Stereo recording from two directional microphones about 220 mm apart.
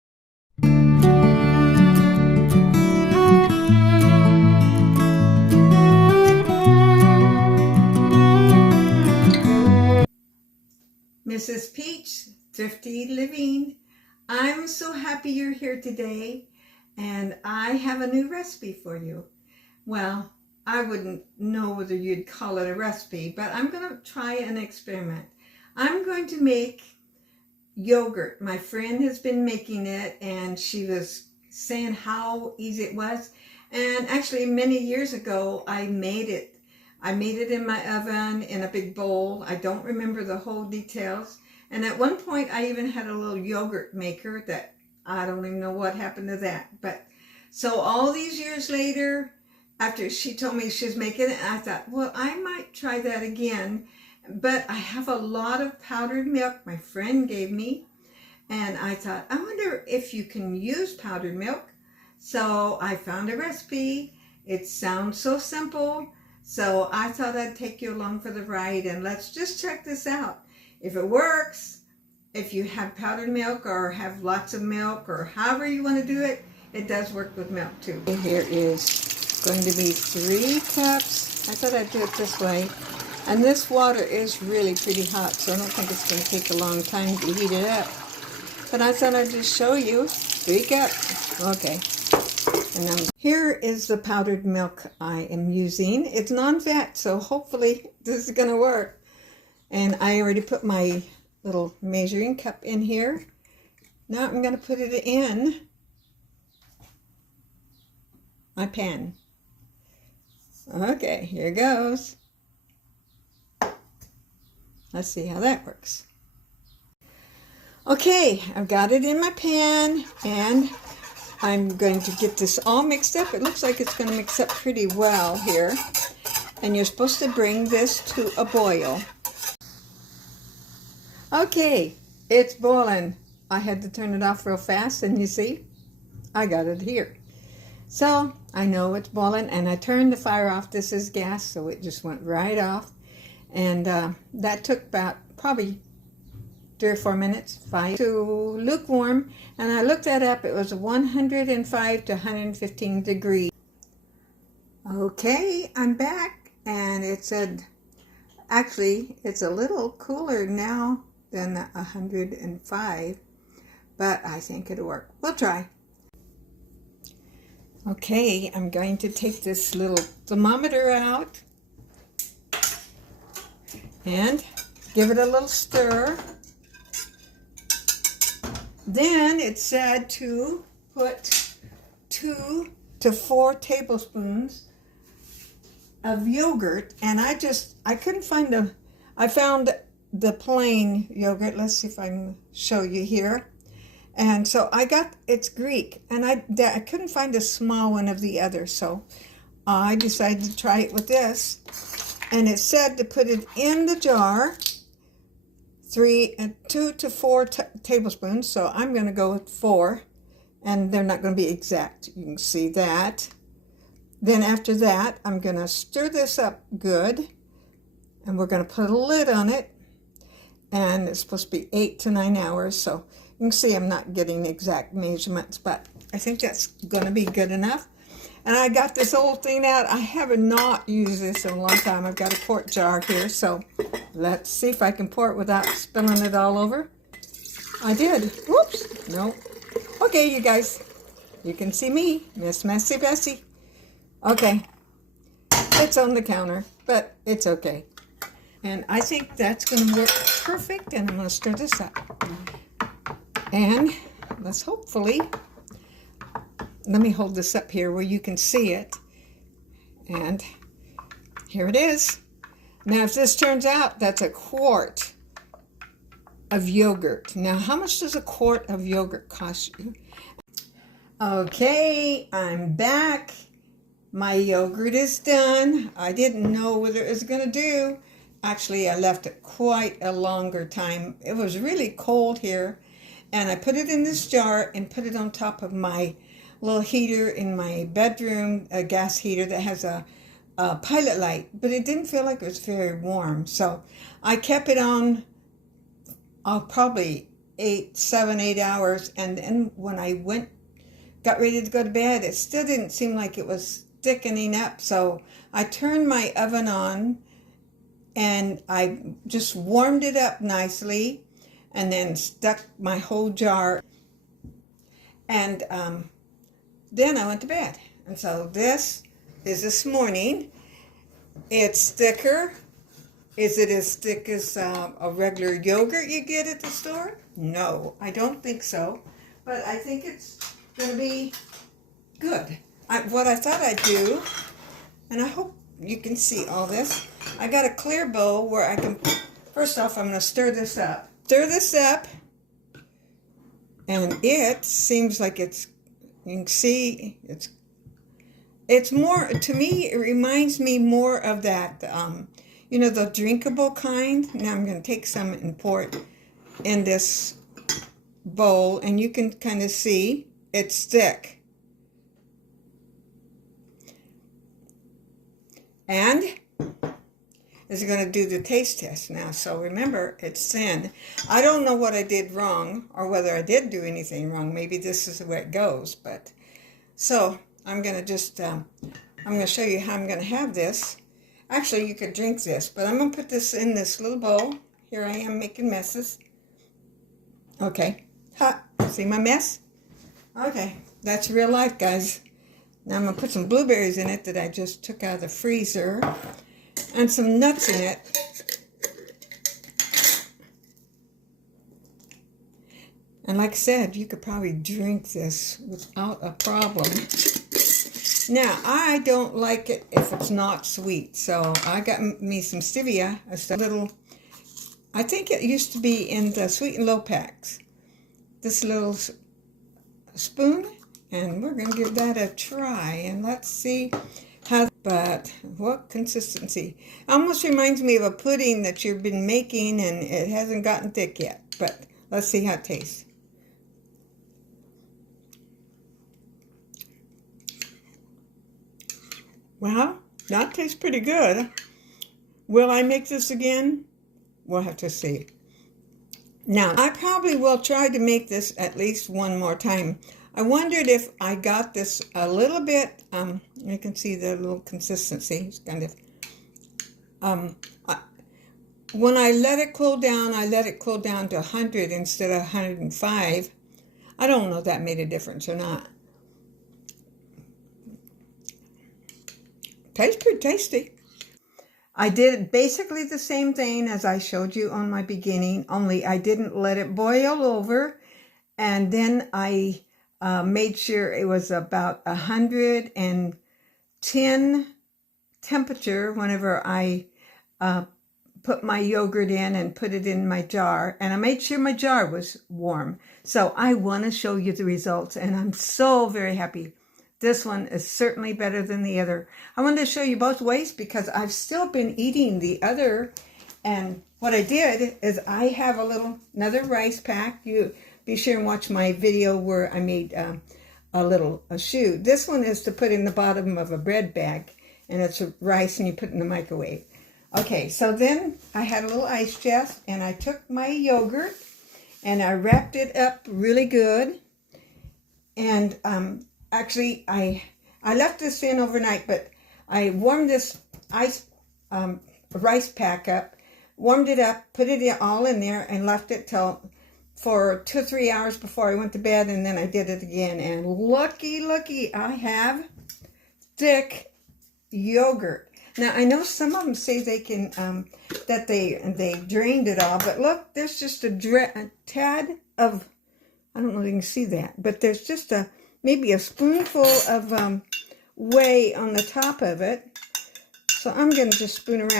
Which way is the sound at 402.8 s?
35° right (ahead or behind).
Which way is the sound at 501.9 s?
40° left (ahead or behind).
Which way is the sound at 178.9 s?
30° right (ahead or behind).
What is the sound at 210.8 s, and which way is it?
Speech, 25° right (ahead or behind).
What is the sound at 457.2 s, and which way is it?
Speech, 35° right (ahead or behind).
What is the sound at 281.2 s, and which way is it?
Speech, 25° right (ahead or behind).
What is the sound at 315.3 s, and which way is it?
Speech, 25° right (ahead or behind).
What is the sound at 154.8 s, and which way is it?
Speech, 20° right (ahead or behind).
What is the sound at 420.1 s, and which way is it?
Speech, 35° right (ahead or behind).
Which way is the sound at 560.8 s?
45° left (ahead or behind).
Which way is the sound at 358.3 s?
35° right (ahead or behind).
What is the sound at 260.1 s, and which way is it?
Speech, 35° right (ahead or behind).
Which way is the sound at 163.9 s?
15° right (ahead or behind).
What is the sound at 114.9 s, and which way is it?
Speech, 20° right (ahead or behind).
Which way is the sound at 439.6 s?
35° right (ahead or behind).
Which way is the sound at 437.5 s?
35° right (ahead or behind).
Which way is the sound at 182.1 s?
35° right (ahead or behind).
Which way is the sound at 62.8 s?
Centre (ahead or behind).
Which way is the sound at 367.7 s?
40° right (ahead or behind).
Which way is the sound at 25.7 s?
Centre (ahead or behind).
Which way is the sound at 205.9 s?
30° right (ahead or behind).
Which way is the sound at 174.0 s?
30° right (ahead or behind).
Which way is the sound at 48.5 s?
Centre (ahead or behind).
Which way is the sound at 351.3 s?
40° right (ahead or behind).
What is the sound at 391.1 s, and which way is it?
Speech, 40° right (ahead or behind).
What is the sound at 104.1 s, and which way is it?
Speech, 20° right (ahead or behind).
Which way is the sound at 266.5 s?
30° right (ahead or behind).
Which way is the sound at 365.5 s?
40° right (ahead or behind).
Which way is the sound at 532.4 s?
40° left (ahead or behind).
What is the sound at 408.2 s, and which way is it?
Speech, 35° right (ahead or behind).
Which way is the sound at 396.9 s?
35° right (ahead or behind).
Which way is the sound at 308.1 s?
25° right (ahead or behind).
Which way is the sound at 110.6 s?
25° right (ahead or behind).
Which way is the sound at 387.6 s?
40° right (ahead or behind).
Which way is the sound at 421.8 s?
40° right (ahead or behind).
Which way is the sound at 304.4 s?
25° right (ahead or behind).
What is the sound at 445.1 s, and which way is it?
Speech, 35° right (ahead or behind).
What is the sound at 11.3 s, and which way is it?
A woman's voice, centre (ahead or behind).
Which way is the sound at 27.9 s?
Centre (ahead or behind).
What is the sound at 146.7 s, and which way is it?
Speech, 15° right (ahead or behind).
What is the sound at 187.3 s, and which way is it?
A woman's voice, 35° right (ahead or behind).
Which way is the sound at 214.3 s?
25° right (ahead or behind).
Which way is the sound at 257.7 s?
30° right (ahead or behind).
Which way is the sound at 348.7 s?
35° right (ahead or behind).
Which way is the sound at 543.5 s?
40° left (ahead or behind).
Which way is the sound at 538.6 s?
45° left (ahead or behind).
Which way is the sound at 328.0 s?
40° right (ahead or behind).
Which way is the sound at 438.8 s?
35° right (ahead or behind).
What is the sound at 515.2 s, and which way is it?
Speech, 50° left (ahead or behind).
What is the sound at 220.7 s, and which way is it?
Speech, 30° right (ahead or behind).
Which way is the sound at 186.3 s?
35° right (ahead or behind).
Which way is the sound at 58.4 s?
Centre (ahead or behind).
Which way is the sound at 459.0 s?
35° right (ahead or behind).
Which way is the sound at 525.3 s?
45° left (ahead or behind).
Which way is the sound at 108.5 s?
25° right (ahead or behind).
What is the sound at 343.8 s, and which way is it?
A woman's voice, 35° right (ahead or behind).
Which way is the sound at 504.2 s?
35° left (ahead or behind).